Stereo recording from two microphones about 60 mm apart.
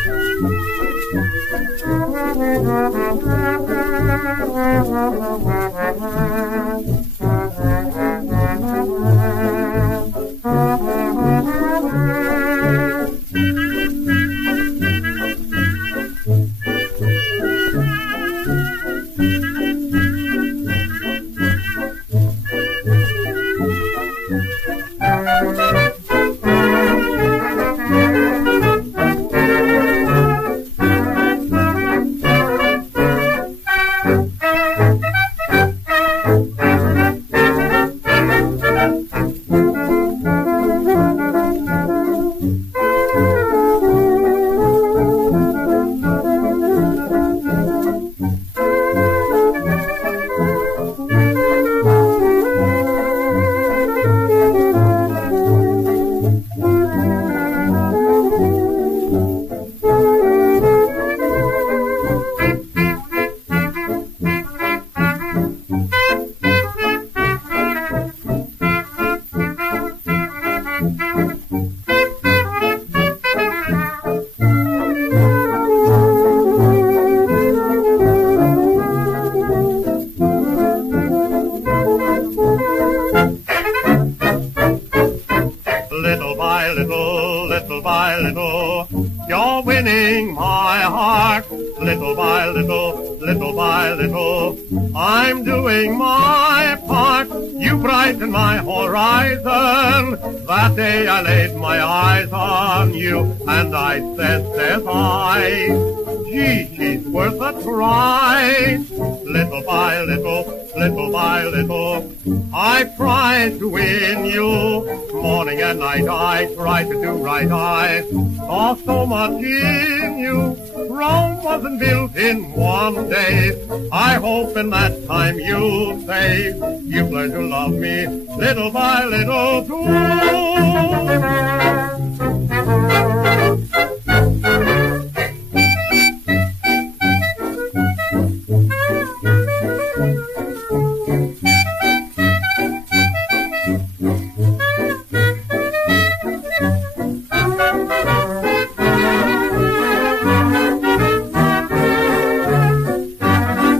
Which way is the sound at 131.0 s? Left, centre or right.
Centre.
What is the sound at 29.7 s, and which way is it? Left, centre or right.
Organ, centre.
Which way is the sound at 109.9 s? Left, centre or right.
Centre.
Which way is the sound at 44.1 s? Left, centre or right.
Centre.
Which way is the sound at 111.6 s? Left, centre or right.
Right.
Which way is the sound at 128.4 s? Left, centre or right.
Centre.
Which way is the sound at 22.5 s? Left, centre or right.
Centre.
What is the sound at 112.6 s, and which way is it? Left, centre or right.
Music, centre.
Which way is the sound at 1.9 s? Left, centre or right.
Centre.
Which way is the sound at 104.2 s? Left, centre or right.
Centre.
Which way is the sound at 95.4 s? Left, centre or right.
Centre.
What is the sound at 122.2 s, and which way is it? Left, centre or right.
Music, right.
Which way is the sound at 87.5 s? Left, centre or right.
Right.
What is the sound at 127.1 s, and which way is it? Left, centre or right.
Mantra, right.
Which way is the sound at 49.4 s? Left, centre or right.
Centre.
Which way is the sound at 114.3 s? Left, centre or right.
Right.